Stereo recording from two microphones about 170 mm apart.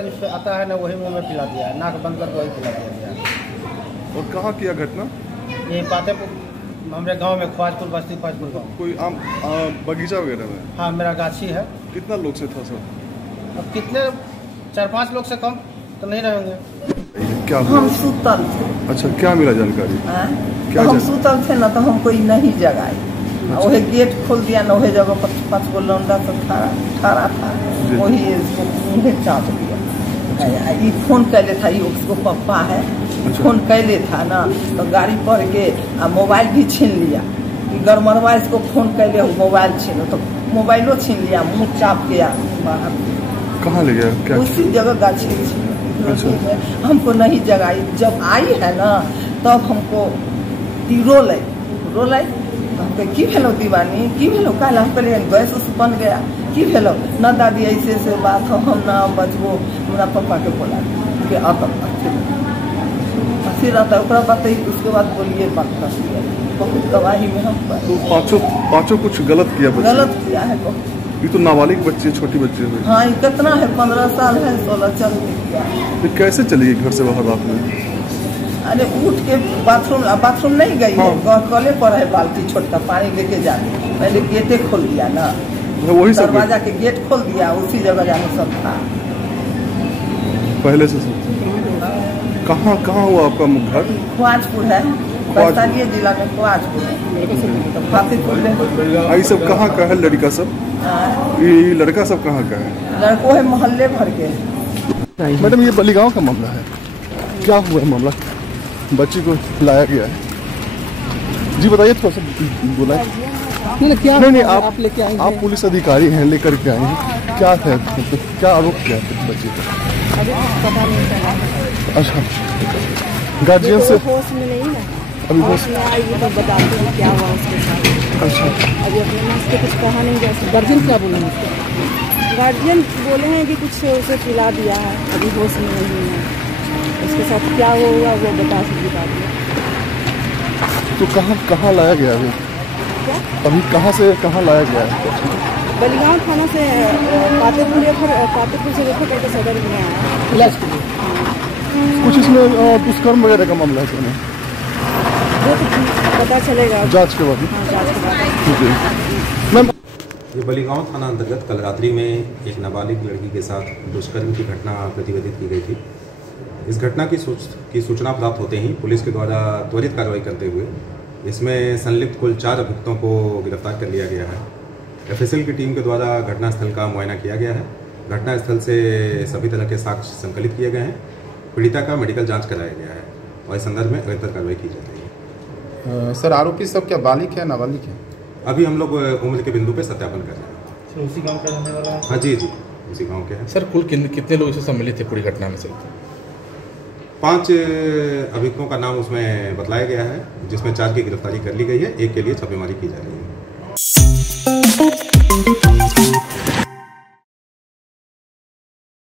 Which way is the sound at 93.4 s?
15° right (ahead or behind).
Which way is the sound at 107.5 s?
25° left (ahead or behind).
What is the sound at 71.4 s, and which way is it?
Speech, 15° right (ahead or behind).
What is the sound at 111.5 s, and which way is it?
Speech, 25° left (ahead or behind).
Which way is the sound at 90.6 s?
15° right (ahead or behind).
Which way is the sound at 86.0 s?
15° right (ahead or behind).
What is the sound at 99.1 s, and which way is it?
Speech, 15° right (ahead or behind).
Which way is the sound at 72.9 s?
10° right (ahead or behind).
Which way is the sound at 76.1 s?
15° right (ahead or behind).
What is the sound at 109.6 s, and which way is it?
Speech, 25° left (ahead or behind).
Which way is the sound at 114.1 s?
20° left (ahead or behind).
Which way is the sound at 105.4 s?
25° left (ahead or behind).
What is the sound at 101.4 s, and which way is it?
Speech, 10° right (ahead or behind).